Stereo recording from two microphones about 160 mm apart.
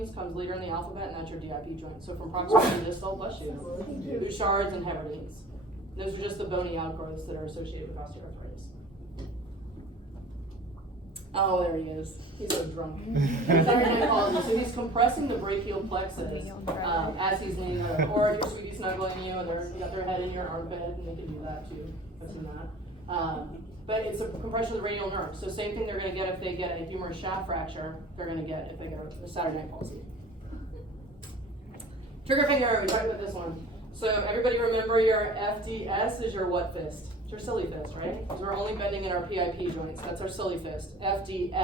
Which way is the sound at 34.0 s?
30° right (ahead or behind).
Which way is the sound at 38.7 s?
30° right (ahead or behind).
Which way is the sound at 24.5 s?
30° right (ahead or behind).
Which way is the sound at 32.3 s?
35° right (ahead or behind).